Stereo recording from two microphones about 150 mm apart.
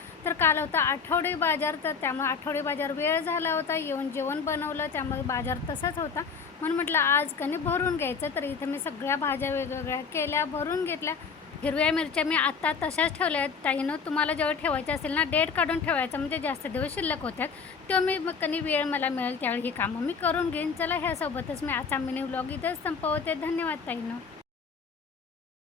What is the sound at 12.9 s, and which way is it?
A woman's voice, 10° left (ahead or behind).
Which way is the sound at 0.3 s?
15° left (ahead or behind).